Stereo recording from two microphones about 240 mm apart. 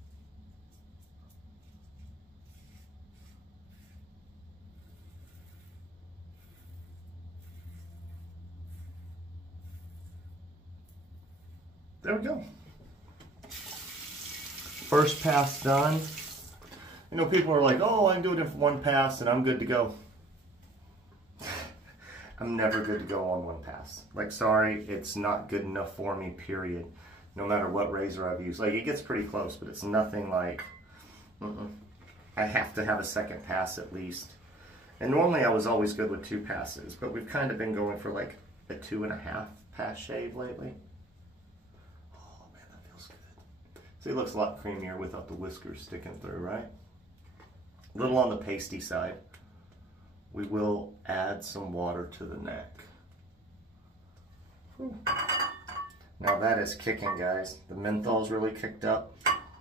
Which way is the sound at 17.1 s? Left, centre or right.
Right.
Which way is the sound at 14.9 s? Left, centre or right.
Centre.